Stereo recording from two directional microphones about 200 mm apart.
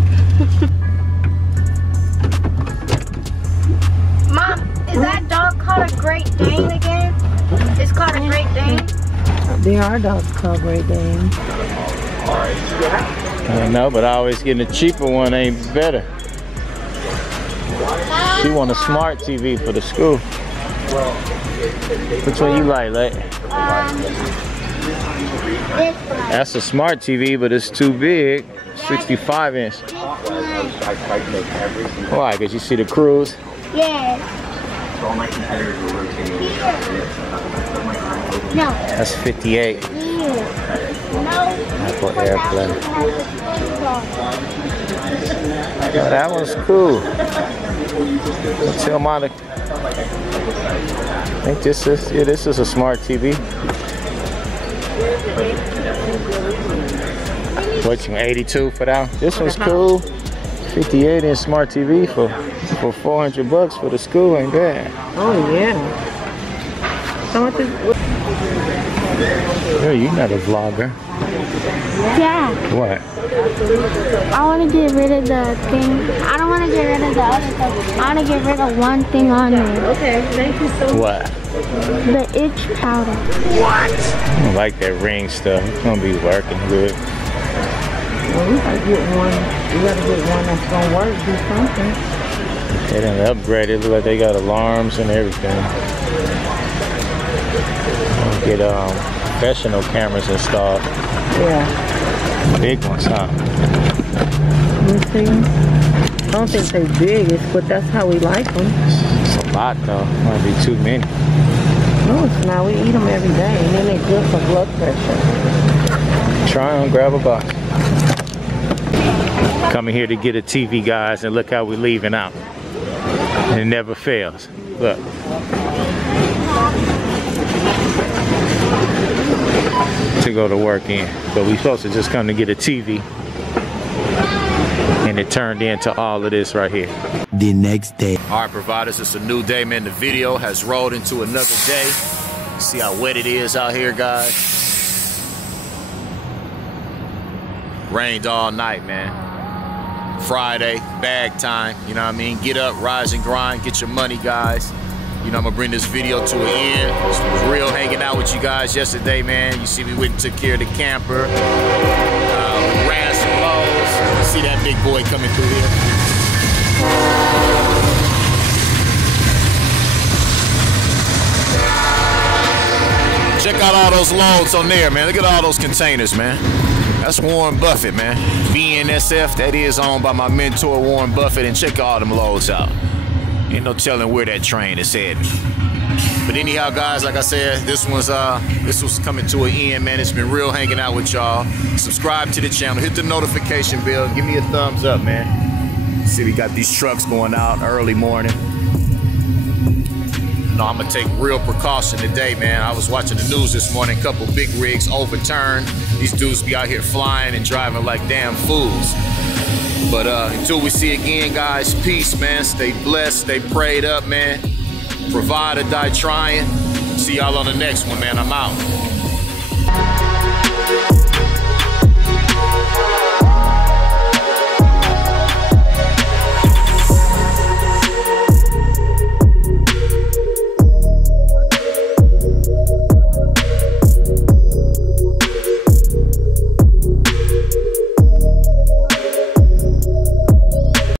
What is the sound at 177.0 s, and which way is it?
Speech, 45° right (ahead or behind).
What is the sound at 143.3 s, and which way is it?
Speech, 20° left (ahead or behind).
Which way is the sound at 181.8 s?
45° right (ahead or behind).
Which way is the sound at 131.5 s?
Centre (ahead or behind).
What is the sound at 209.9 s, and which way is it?
Speech, 10° left (ahead or behind).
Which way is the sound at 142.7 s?
5° right (ahead or behind).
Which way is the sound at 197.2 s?
50° right (ahead or behind).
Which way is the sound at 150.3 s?
5° right (ahead or behind).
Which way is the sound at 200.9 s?
5° left (ahead or behind).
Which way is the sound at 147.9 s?
5° left (ahead or behind).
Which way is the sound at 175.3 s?
40° right (ahead or behind).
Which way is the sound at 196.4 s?
45° right (ahead or behind).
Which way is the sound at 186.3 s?
5° left (ahead or behind).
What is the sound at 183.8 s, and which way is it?
Speech, 45° right (ahead or behind).